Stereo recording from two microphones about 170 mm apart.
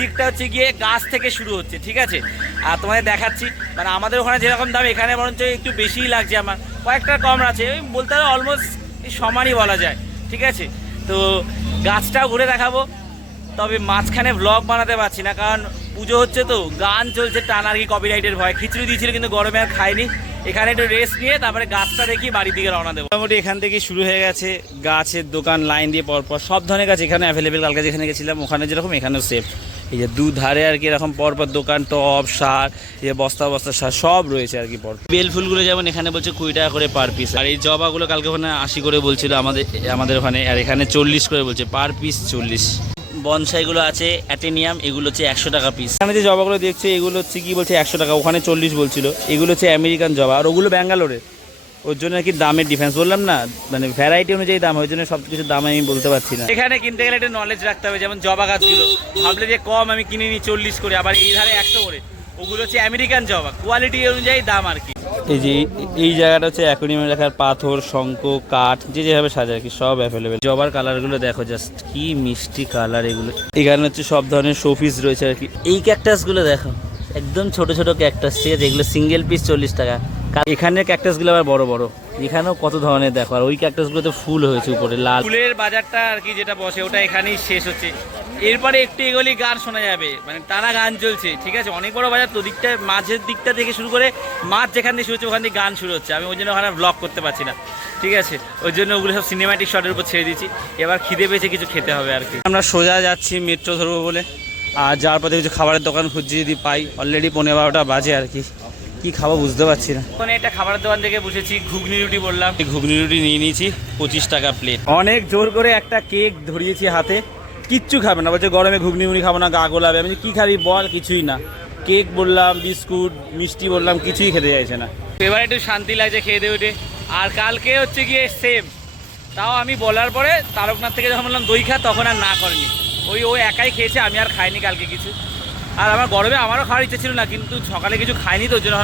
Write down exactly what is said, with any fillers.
দিকটা হচ্ছে গিয়ে গাছ থেকে শুরু হচ্ছে, ঠিক আছে। আর তোমাদের দেখাচ্ছি, মানে আমাদের ওখানে যেরকম দাম এখানে বরঞ্চ একটু বেশিই লাগছে আমার, কয়েকটা কম আছে, বলতে হবে অলমোস্ট সমানই বলা যায়, ঠিক আছে। তো গাছটাও ঘুরে দেখাবো, তবে মাঝখানে ব্লগ বানাতে পারছি না, কারণ পুজো হচ্ছে তো, গান চলছে টান আর কি, কপিরাইটের ভয়। খিচুড়ি দিয়েছিল কিন্তু গরমে আর খাইনি, এখানে একটু রেস্ট নিয়ে তারপরে গাছটা দেখি বাড়ির দিকে রওনা দেবো। মোটামুটি এখান থেকে শুরু হয়ে গেছে গাছের দোকান, লাইন দিয়ে পরপর সব ধরনের গাছ এখানে অ্যাভেলেবেল। কালকে যেখানে গেছিলাম ওখানে যেরকম এখানেও সেম, এই যে দুধারে আর কি এরকম পরপর দোকান, টব সার, এই যে বস্তা বস্তা সার সব রয়েছে আর কি পরপর। বেল ফুলগুলো যেমন এখানে বলছে কুড়ি টাকা করে পার পিস, আর এই জবাগুলো কালকে ওখানে আশি করে বলছিল আমাদের আমাদের ওখানে, আর এখানে চল্লিশ করে বলছে পার পিস, চল্লিশ। বনসাইগুলো আছে অ্যাটেনিয়াম, এগুলো হচ্ছে একশো টাকা পিস। এখানে যে জবাগুলো দেখছো এগুলো হচ্ছে কি বলছে একশো টাকা, ওখানে চল্লিশ বলছিল। এগুলো হচ্ছে আমেরিকান জবা, আর ওগুলো ব্যাঙ্গালোরের, ওর জন্য আর কি দামের ডিফারেন্স। বললাম না, মানে ভ্যারাইটি অনুযায়ী দাম, ওই জন্য সব কিছু দাম আমি বলতে পারছি না। এখানে কিনতে গেলে একটা নলেজ রাখতে হবে, যেমন জবা গাছগুলো ভাবলে যে কম, আমি কিনে নিই চল্লিশ করে, আবার এই ধারে একশো করে, ওগুলো হচ্ছে আমেরিকান জবা, কোয়ালিটি অনুযায়ী দাম আর কি। এই যে এই জায়গাটা হচ্ছে অ্যাকোয়ারিয়ামে রাখার পাথর, শঙ্খ, কাঠ, যে যেভাবে সাজায় আর কি সব অ্যাভেলেবেল। জবার কালারগুলো দেখো জাস্ট কি মিষ্টি কালার এগুলো। এখানে হচ্ছে সব ধরনের শোপিস রয়েছে আর কি। এই ক্যাকটাসগুলো দেখো একদম ছোট ছোট ক্যাকটাস, ঠিক আছে, এগুলো সিঙ্গেল পিস চল্লিশ টাকা। এখানে ক্যাকটাসগুলো আবার বড় বড়, এখানেও কত ধরনের দেখো, আর ওই ক্যাকটাসগুলোতে ফুল হয়েছে উপরে লাল। ফুলের বাজারটা আর কি যেটা বসে ওটা এখানেই শেষ হচ্ছে, এরপরে একটু এগুলি গান শোনা যাবে, মানে টানা গান চলছে, ঠিক আছে। অনেক বড় বাজার তো, দিকটা মাঝের দিকটা থেকে শুরু করে মাছ যেখান থেকে শুরু হচ্ছে ওখান থেকে গান শুরু হচ্ছে। আমি ওই জন্য ওখানে ব্লগ করতে পারছি না, ঠিক আছে, ওই জন্য ওগুলো সব সিনেম্যাটিক শটের উপর ছেড়ে দিচ্ছি। এবার খিদে পেয়েছে, কিছু খেতে হবে আর কি। আমরা সোজা যাচ্ছি মেট্রো ধরবো বলে, আর যাওয়ার পথে কিছু খাবারের দোকান খুঁজছি যদি পাই। অলরেডি পনেরো বারোটা বাজে আর কি, কি খাবো বুঝতে পারছি না। ওখানে একটা খাবারের দোকান থেকে বসেছি, ঘুগনি রুটি বললাম, ঘুগনি রুটি নিয়ে নিয়েছি পঁচিশ টাকা প্লেট। অনেক জোর করে একটা কেক ধরিয়েছি হাতে, কিচ্ছু খাবে না, বলছে গরমে ঘুগনি মুড়ি খাবো না, গা গোলাবে। আমি কি খাবি বল, কিছুই না। কেক বললাম, বিস্কুট, মিষ্টি বললাম, কিছুই খেতে চাইছে না। এবার একটু শান্তি লাগছে খেয়ে দিয়ে উঠে। আর কালকে হচ্ছে গিয়ে সেম, তাও আমি বলার পরে তারকনাথ থেকে যখন বললাম দই খা, তখন আর না করেনি, ওই ও একাই খেয়েছে, আমি আর খাইনি কালকে কিছু। আর আমার গরমে আমারও খাওয়ার ইচ্ছে ছিল না, কিন্তু সকালে কিছু খাইনি তো, ওই জন্য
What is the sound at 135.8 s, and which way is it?
Speech, 5° left (ahead or behind).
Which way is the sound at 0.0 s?
Centre (ahead or behind).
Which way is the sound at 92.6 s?
5° left (ahead or behind).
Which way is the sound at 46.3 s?
Centre (ahead or behind).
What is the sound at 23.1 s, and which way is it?
A man's voice, 20° left (ahead or behind).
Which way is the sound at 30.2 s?
Centre (ahead or behind).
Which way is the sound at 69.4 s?
5° left (ahead or behind).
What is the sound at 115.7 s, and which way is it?
Speech, 15° left (ahead or behind).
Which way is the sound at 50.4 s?
20° left (ahead or behind).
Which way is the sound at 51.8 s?
Centre (ahead or behind).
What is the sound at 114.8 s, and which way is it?
A man's voice, 15° left (ahead or behind).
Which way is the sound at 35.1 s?
Centre (ahead or behind).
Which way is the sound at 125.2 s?
5° left (ahead or behind).